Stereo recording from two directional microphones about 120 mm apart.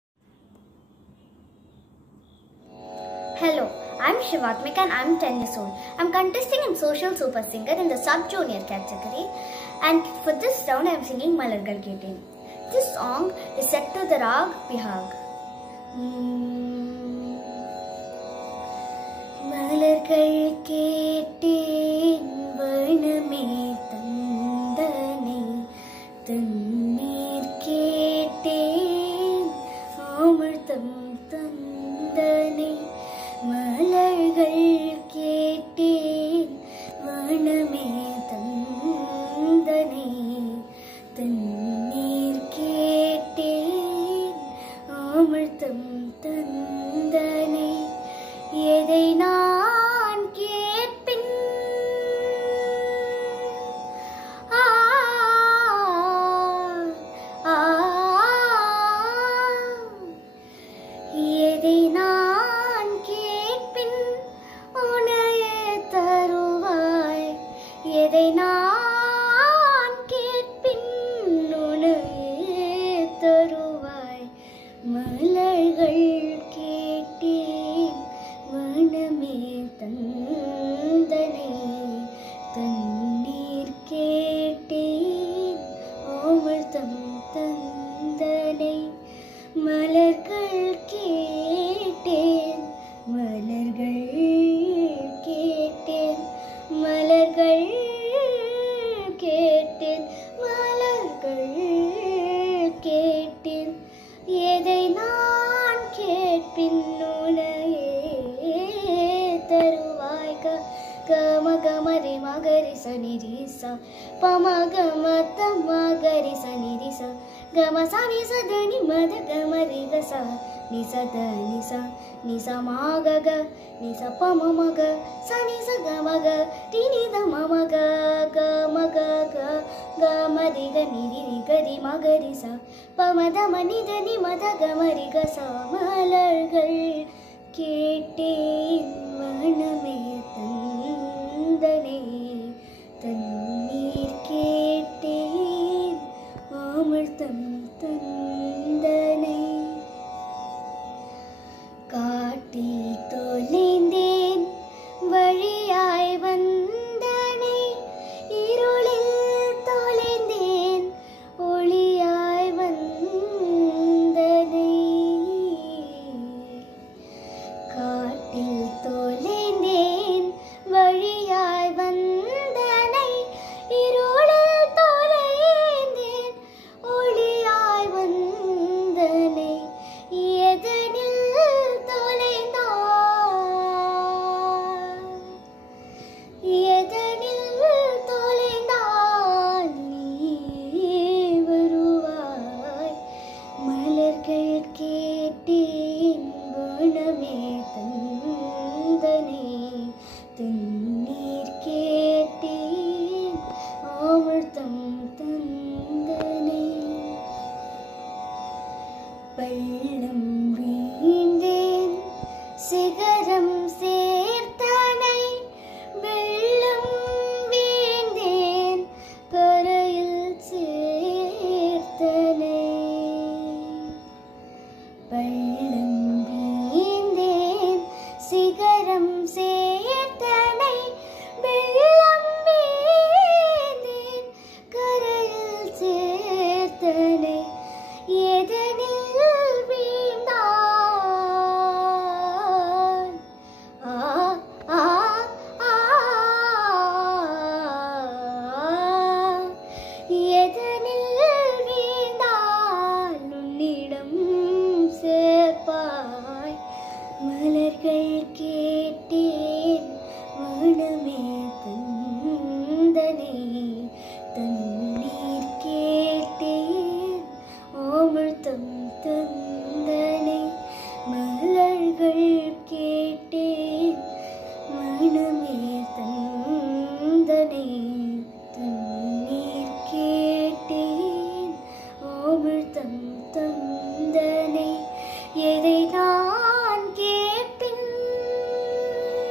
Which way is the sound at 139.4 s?
55° left (ahead or behind).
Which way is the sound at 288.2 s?
15° right (ahead or behind).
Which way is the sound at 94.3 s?
15° right (ahead or behind).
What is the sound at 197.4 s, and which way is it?
Music, 50° left (ahead or behind).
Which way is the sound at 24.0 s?
45° right (ahead or behind).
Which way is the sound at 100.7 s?
5° right (ahead or behind).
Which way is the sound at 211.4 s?
20° right (ahead or behind).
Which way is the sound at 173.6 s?
10° right (ahead or behind).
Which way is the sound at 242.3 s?
15° right (ahead or behind).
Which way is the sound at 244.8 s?
15° right (ahead or behind).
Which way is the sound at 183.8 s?
20° left (ahead or behind).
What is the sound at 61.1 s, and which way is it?
Child singing, 15° right (ahead or behind).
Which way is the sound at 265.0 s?
10° right (ahead or behind).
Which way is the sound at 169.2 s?
15° right (ahead or behind).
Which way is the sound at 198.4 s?
15° left (ahead or behind).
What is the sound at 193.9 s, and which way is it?
Music, 10° right (ahead or behind).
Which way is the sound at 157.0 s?
10° right (ahead or behind).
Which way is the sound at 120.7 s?
50° left (ahead or behind).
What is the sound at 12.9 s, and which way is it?
Speech, 10° right (ahead or behind).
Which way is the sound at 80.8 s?
15° right (ahead or behind).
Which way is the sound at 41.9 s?
15° right (ahead or behind).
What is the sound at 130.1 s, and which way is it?
Music, 15° right (ahead or behind).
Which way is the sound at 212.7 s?
20° right (ahead or behind).